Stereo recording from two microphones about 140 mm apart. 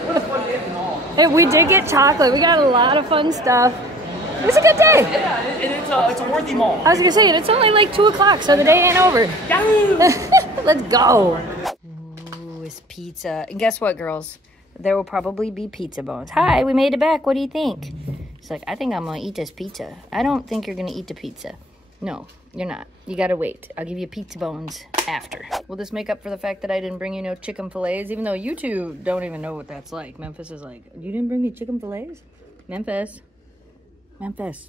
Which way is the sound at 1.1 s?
25° right (ahead or behind).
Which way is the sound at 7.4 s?
40° right (ahead or behind).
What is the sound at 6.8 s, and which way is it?
A woman's voice, 25° right (ahead or behind).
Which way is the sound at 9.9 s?
25° right (ahead or behind).